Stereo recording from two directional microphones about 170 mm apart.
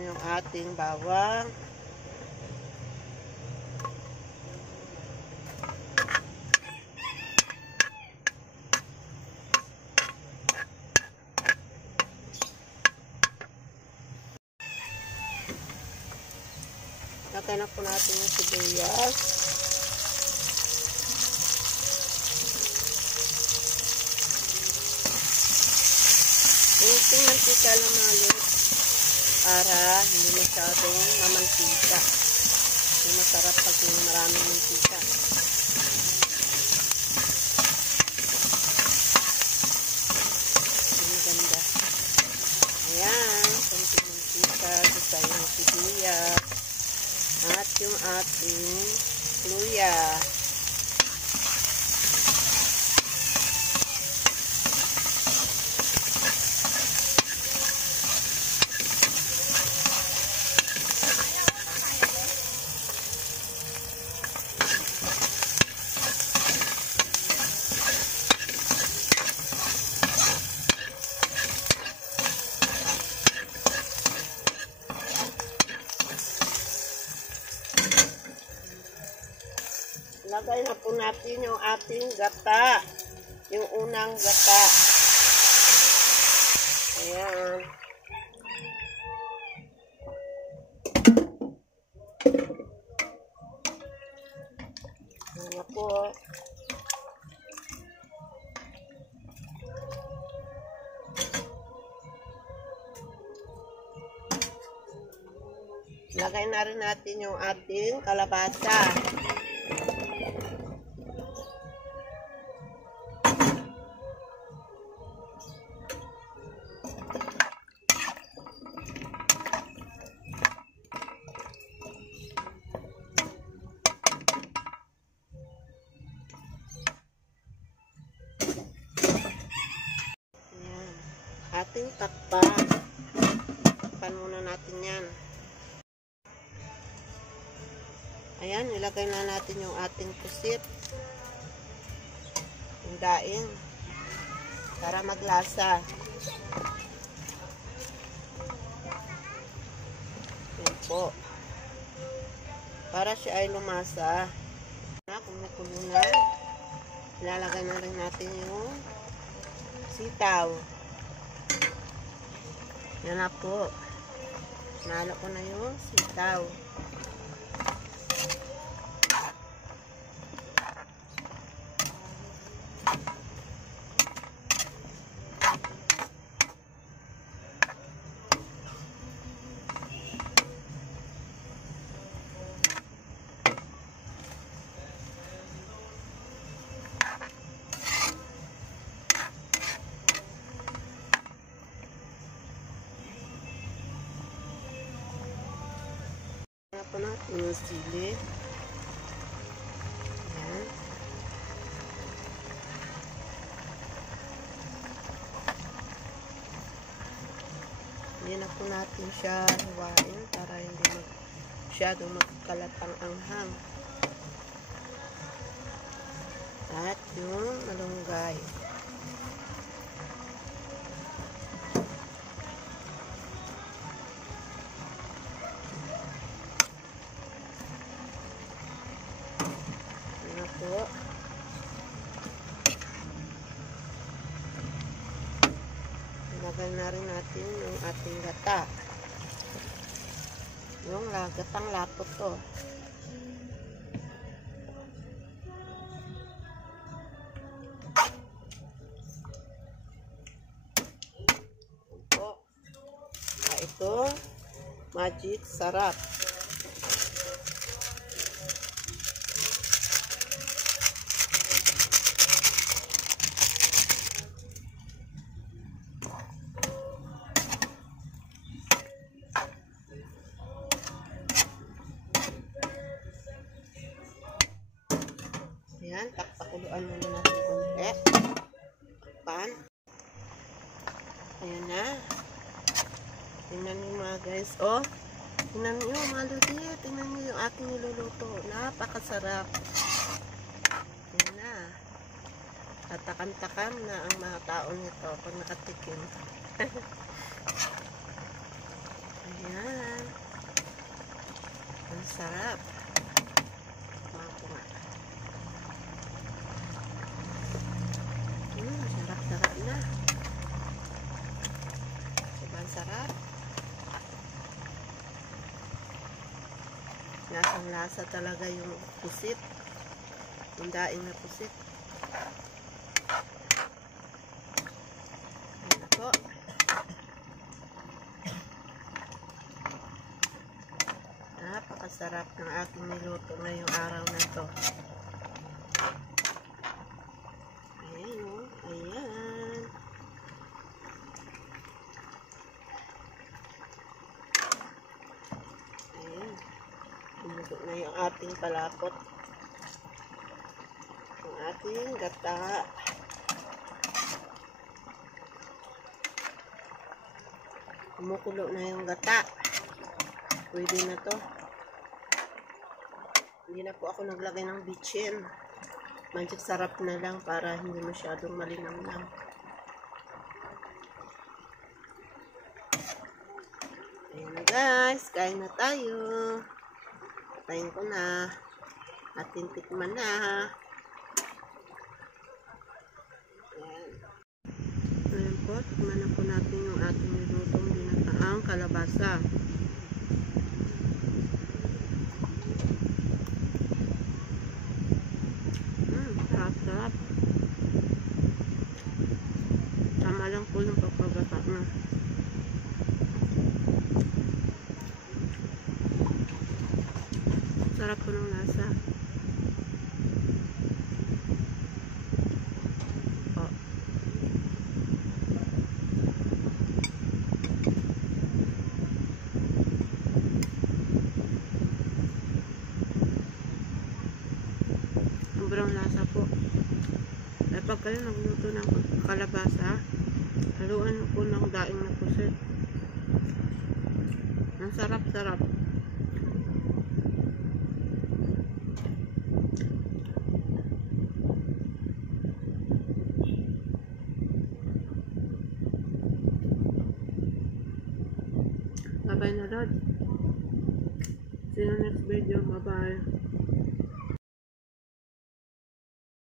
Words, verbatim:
Yung ating bawang. Lagay na po natin yung sibuyas. Yung mantika lang malit para hindi masyadong mamantika. Yung masarap pag yung maraming mantika. Yung maganda. Ayan. Kunting mantika. Gusto yung sibuyas. At yung ating luya. Lagay na po natin yung ating gata. Yung unang gata. Ayan. Ayan po. Lagay na rin natin yung ating kalabasa. Ating takpan. Takpan muna natin yan. Ayan, ilagay na natin yung ating pusit. Yung daing. Para maglasa. Yan po. Para siya ay lumasa. Kumukulo na. Ilalagay na rin natin yung sitaw. Yan na po. Nalo ko na yung sitaw. Pa natin yung sili. Ayan. Hindi na po natin siya hiwain para hindi mag masyadong magkalat ang anghang. At yung malunggay. Po. Ilagay na rin natin yung ating gata. Yung gatang lapot to. Nah, itu Majid Sarap. Yan, taktakuluan muna natin konti. Takpan. Ayan na. Tingnan nyo mga guys. Oh, tingnan nyo mga lodi. Tingnan nyo yung aking niluluto. Napakasarap. Ayan na. Tatakam-takam na ang mga tao nito pag nakatikim. Ayan. Ang sarap. Mako nga. Hmm, sarap-sarap na. Sobrang sarap. Lasang lasa talaga yung pusit. Yung daing na pusit. Ayan po. Napakasarap ng aking niluto ngayong araw na to. Ito na yung ating palapot. Ang ating gata. Kumukulo na yung gata. Pwede na to. Hindi na po ako naglagay ng bitchin. Magic Sarap na lang para hindi masyadong malinang lang. Ayan na guys. Kain na tayo. Patayin ko na. Atin tikman na. Ayan. Ayan po. Tikman na po natin yung ating nilutong ginataang kalabasa. Mmm, sarap-sarap. Tama lang po yung pagpagata na. Sarap po ng lasa. Oh. Sobrang lasa po. Ay pag kayo nagluto ng kalabasa, haluan po ng daing na pusit. Ang sarap-sarap. Bye-bye na Rod. See you next video. Bye-bye.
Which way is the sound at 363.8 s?
Centre (ahead or behind).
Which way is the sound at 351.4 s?
5° left (ahead or behind).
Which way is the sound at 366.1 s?
Centre (ahead or behind).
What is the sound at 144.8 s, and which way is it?
Speech, 20° left (ahead or behind).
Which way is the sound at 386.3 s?
5° left (ahead or behind).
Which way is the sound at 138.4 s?
5° right (ahead or behind).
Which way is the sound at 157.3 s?
Centre (ahead or behind).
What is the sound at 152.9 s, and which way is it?
Speech, 5° left (ahead or behind).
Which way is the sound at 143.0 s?
10° left (ahead or behind).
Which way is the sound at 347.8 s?
5° left (ahead or behind).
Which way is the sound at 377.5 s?
Centre (ahead or behind).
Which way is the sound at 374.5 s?
5° left (ahead or behind).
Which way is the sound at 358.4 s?
Centre (ahead or behind).